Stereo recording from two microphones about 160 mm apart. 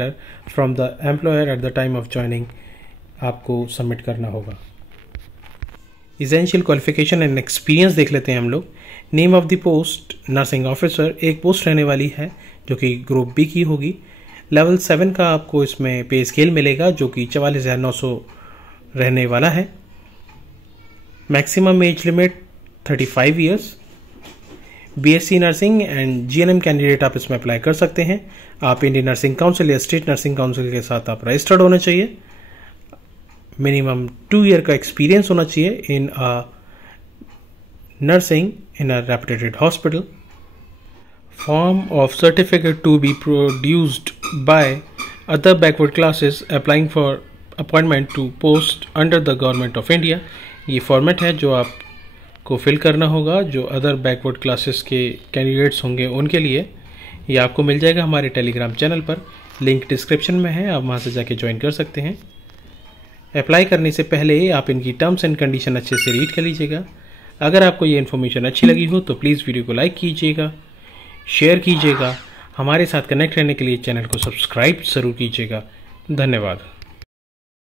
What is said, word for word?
From the employer at the time of joining आपको submit करना होगा। इसेंशियल क्वालिफिकेशन एंड एक्सपीरियंस देख लेते हैं हम लोग। Name of the post nursing officer, एक पोस्ट रहने वाली है जो कि ग्रुप बी की होगी। लेवल सेवन का आपको इसमें पे स्केल मिलेगा जो कि चवालीस हज़ार नौ सौ रहने वाला है। Maximum age limit thirty five years. BSc nursing and GNM candidate आप इसमें अप्लाई कर सकते हैं। आप इंडियन नर्सिंग काउंसिल या स्टेट नर्सिंग काउंसिल के साथ आप रजिस्टर्ड होने चाहिए। मिनिमम टू ईयर का एक्सपीरियंस होना चाहिए इन a nursing in a reputed hospital. Form of certificate to be produced by other backward classes applying for appointment to post under the Government of India। ये format है जो आपको fill करना होगा। जो अदर बैकवर्ड क्लासेस के candidates होंगे उनके लिए ये आपको मिल जाएगा हमारे टेलीग्राम चैनल पर। लिंक डिस्क्रिप्शन में है, आप वहाँ से जाके ज्वाइन कर सकते हैं। अप्लाई करने से पहले आप इनकी टर्म्स एंड कंडीशन अच्छे से रीड कर लीजिएगा। अगर आपको ये इन्फॉर्मेशन अच्छी लगी हो तो प्लीज़ वीडियो को लाइक कीजिएगा, शेयर कीजिएगा। हमारे साथ कनेक्ट रहने के लिए चैनल को सब्सक्राइब ज़रूर कीजिएगा। धन्यवाद।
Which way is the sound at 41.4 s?
10° left (ahead or behind).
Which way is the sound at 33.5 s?
15° right (ahead or behind).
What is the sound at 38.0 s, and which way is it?
Speech, 20° right (ahead or behind).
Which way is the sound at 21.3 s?
10° right (ahead or behind).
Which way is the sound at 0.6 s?
15° right (ahead or behind).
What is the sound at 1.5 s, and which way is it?
Speech, 10° left (ahead or behind).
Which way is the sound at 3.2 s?
20° left (ahead or behind).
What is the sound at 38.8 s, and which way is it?
Speech, 15° right (ahead or behind).